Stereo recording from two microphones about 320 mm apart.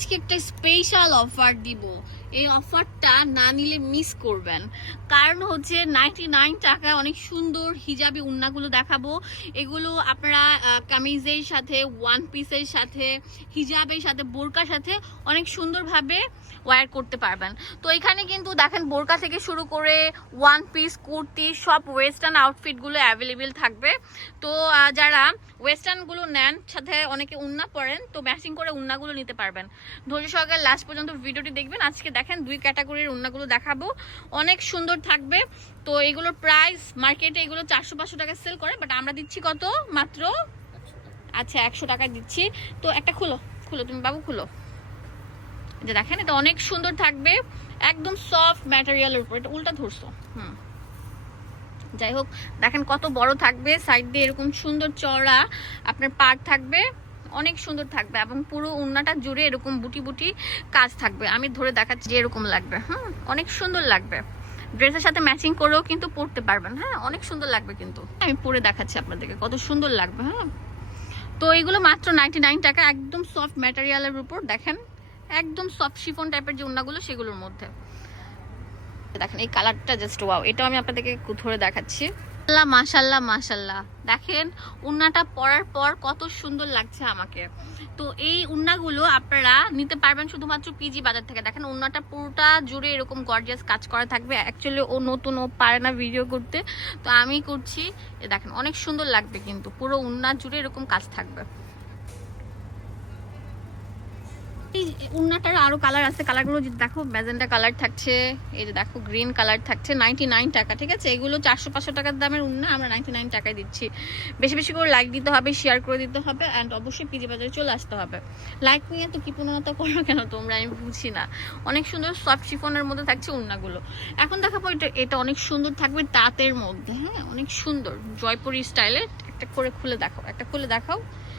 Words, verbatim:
আজকে একটা special offer দিব, এই অফারটা না নিলে মিস করবেন। কারণ হচ্ছে নাইনটি নাইন টাকায় অনেক সুন্দর হিজাবি উন্নাগুলো দেখাবো। এগুলো আপনারা কামিজের সাথে, ওয়ান পিসের সাথে, হিজাবের সাথে, বোরকার সাথে অনেক সুন্দরভাবে ওয়্যার করতে পারবেন। তো এখানে কিন্তু দেখেন বোরকা থেকে শুরু করে ওয়ান পিস, কুর্তি, সব ওয়েস্টার্ন আউটফিটগুলো অ্যাভেলেবেল থাকবে। তো যারা ওয়েস্টার্নগুলো নেন, সাথে অনেকে উন্না পরেন, তো ম্যাচিং করে উন্নাগুলো নিতে পারবেন। ধৈর্য সহকারে লাস্ট পর্যন্ত ভিডিওটি দেখবেন। আজকে দেখেন দুই ক্যাটাগরির উন্নাগুলো দেখাবো, অনেক সুন্দর থাকবে। তো এগুলোর প্রাইস মার্কেটে এগুলো চারশো পাঁচশো টাকা সেল করে, বাট আমরা দিচ্ছি কত? মাত্র আচ্ছা একশো টাকায় দিচ্ছি। তো একটা খুলো খুলো তুমি বাবু খুলো, যে দেখেন এটা অনেক সুন্দর থাকবে, একদম সফট ম্যাটেরিয়ালের উপর। এটা উল্টা ধরছো, হুম যাই হোক দেখেন কত বড় থাকবে, সাইড দিয়ে এরকম সুন্দর চওড়া আপনার পাড় থাকবে, অনেক সুন্দর থাকবে এবং পুরো উন্নাটা জুড়ে এরকম বুটি বুটি কাজ থাকবে। আমি ধরে দেখাচ্ছি যে এরকম লাগবে, হুম অনেক সুন্দর লাগবে। ড্রেসের সাথে ম্যাচিং করেও কিন্তু পরতে পারবেন, হ্যাঁ অনেক সুন্দর লাগবে। কিন্তু আমি পরে দেখাচ্ছি আপনাদেরকে কত সুন্দর লাগবে। হ্যাঁ তো এইগুলো মাত্র নাইনটি নাইন টাকা, একদম সফট ম্যাটেরিয়ালের উপর। দেখেন একদম সফট শিফন টাইপের যে উন্নাগুলো সেগুলোর মধ্যে দেখেন এই কালারটা জাস্ট ওয়াও। এটাও আমি আপনাদেরকে ধরে দেখাচ্ছি। মাশাল্লাহ মাশাল্লাহ, দেখেন উন্নাটা পরার পর কত সুন্দর লাগছে আমাকে। তো এই উন্নাগুলো আপনারা নিতে পারবেন শুধুমাত্র পিজি বাজার থেকে। দেখেন উন্নাটা পুরোটা জুড়ে এরকম গর্জিয়াস কাজ করা থাকবে। অ্যাকচুয়ালি ও নতুন, ও পারে না ভিডিও করতে, তো আমি করছি। দেখেন অনেক সুন্দর লাগবে, কিন্তু পুরো উন্না জুড়ে এরকম কাজ থাকবে। এই উন্নাটার আরো কালার আছে, কালারগুলো যদি দেখো ম্যাজেন্টা কালার থাকছে, এই যে দেখো গ্রিন কালার থাকছে। নাইনটি নাইন টাকা, ঠিক আছে। এগুলো চারশো পাঁচশো টাকার দামের উন্না আমরা নাইনটি নাইন টাকায় দিচ্ছি। বেশি বেশি করে লাইক দিতে হবে, শেয়ার করে দিতে হবে, অ্যান্ড অবশ্যই পিজি বাজারে চলে আসতে হবে। লাইক নিয়ে তো কি প্রণতা করো কেন তোমরা, আমি বুঝি না। অনেক সুন্দর সফট শিফনের মধ্যে থাকছে উন্নাগুলো। এখন দেখাবো এটা, এটা অনেক সুন্দর থাকবে তাঁতের মধ্যে, হ্যাঁ অনেক সুন্দর জয়পুরি স্টাইলের। একটা করে খুলে দেখাও, একটা খুলে দেখাও।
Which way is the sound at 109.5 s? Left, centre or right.
Centre.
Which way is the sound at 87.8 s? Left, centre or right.
Centre.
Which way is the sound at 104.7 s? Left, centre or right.
Centre.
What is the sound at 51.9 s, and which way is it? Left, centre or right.
Speech, centre.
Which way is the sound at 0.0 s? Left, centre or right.
Left.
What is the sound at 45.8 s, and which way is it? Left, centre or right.
Speech, centre.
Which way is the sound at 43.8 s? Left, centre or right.
Centre.